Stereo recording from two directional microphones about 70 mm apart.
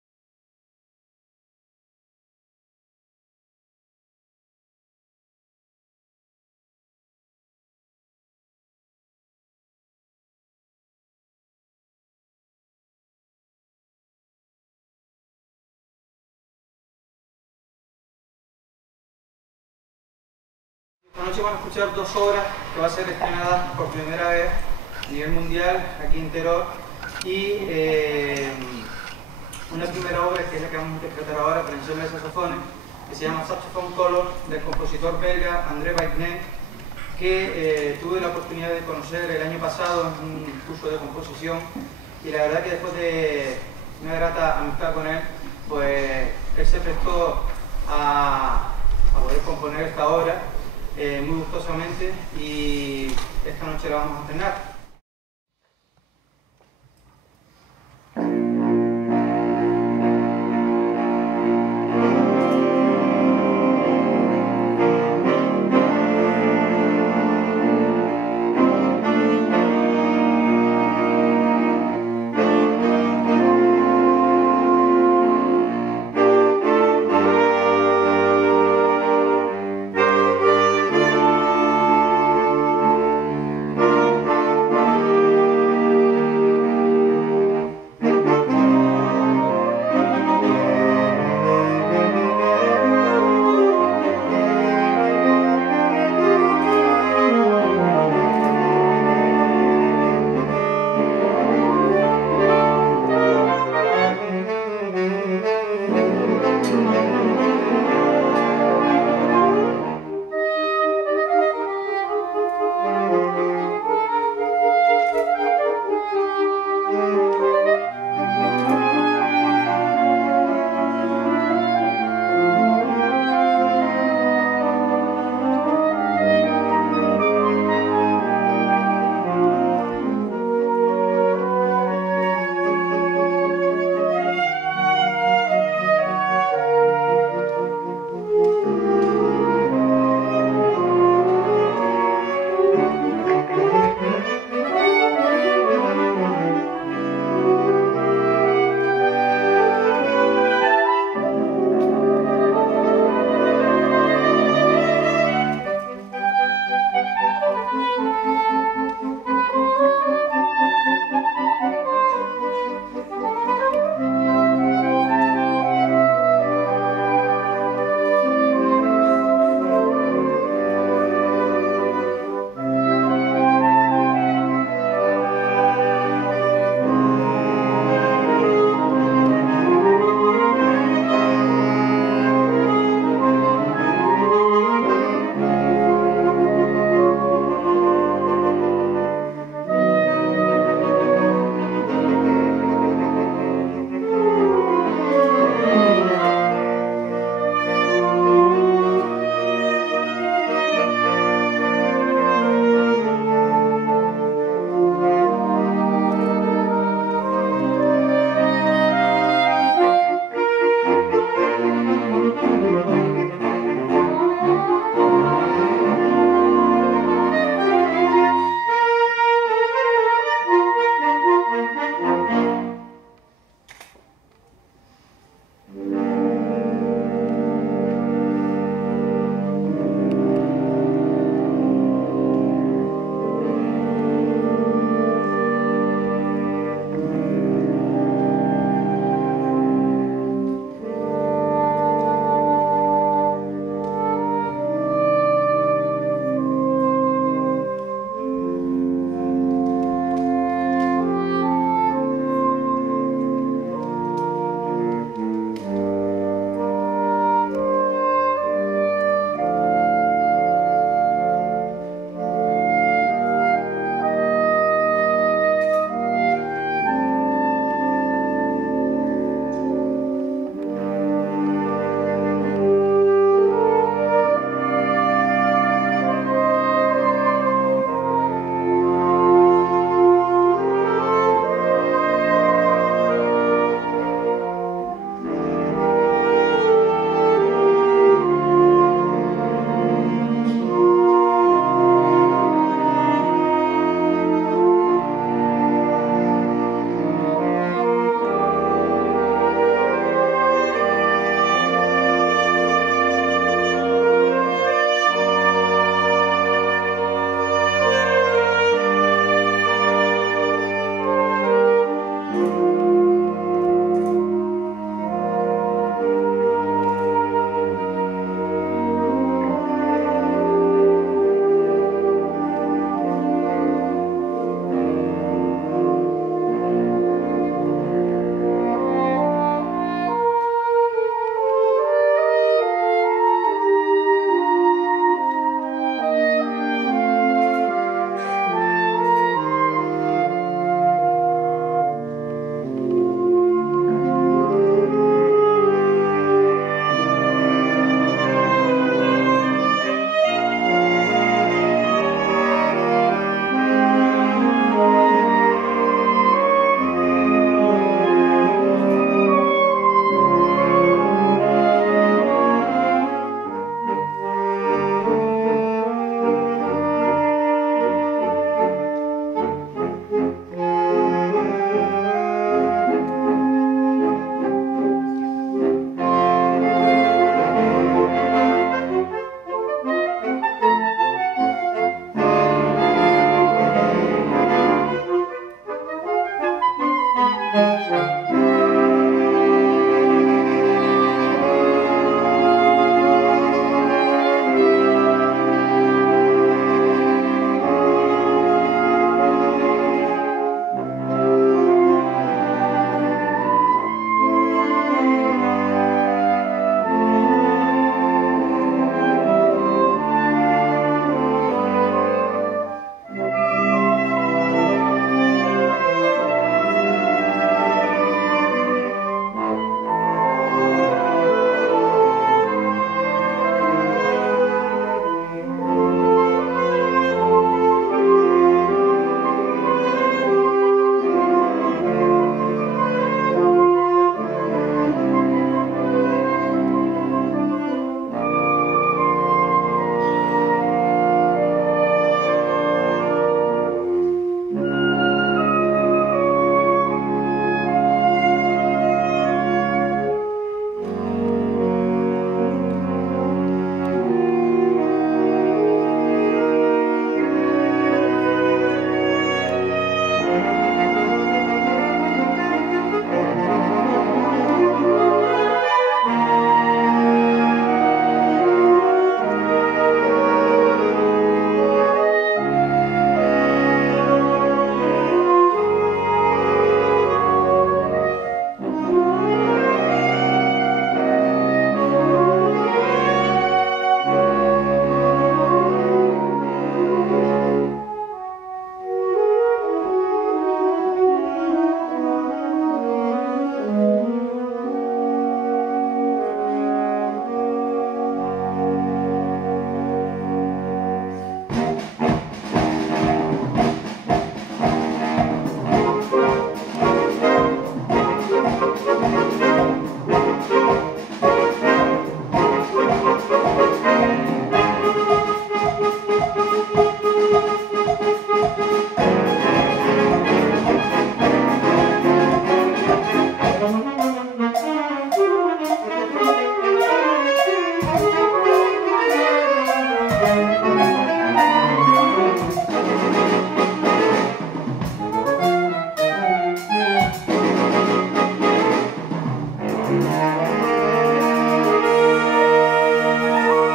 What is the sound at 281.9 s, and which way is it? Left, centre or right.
Brass instrument, centre.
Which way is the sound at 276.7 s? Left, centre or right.
Left.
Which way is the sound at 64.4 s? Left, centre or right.
Centre.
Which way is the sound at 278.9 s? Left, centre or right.
Left.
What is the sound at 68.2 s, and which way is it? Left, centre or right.
Cello, left.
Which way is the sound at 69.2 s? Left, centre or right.
Centre.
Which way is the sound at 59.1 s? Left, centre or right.
Left.